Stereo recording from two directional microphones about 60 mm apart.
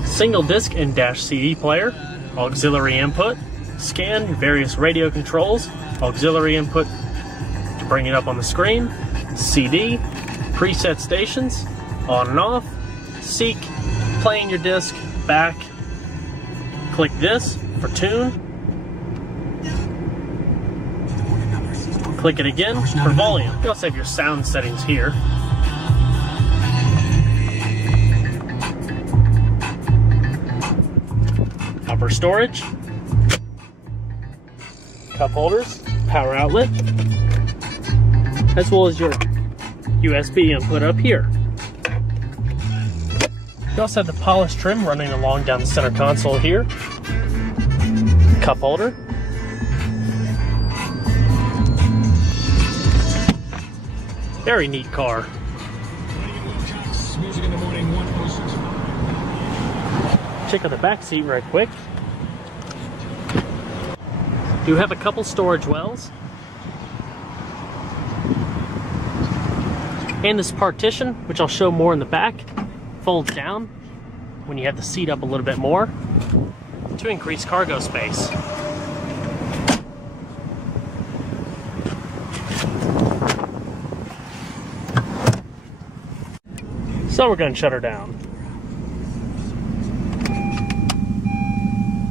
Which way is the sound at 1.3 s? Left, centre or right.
Right.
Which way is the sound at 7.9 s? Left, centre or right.
Centre.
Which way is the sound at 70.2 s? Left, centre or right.
Centre.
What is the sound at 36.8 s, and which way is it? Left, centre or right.
Music, centre.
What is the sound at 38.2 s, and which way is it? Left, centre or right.
Music, centre.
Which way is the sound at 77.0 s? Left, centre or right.
Centre.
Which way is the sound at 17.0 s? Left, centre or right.
Centre.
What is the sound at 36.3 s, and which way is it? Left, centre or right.
Speech, centre.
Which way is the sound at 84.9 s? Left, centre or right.
Centre.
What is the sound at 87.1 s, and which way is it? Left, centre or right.
Speech, centre.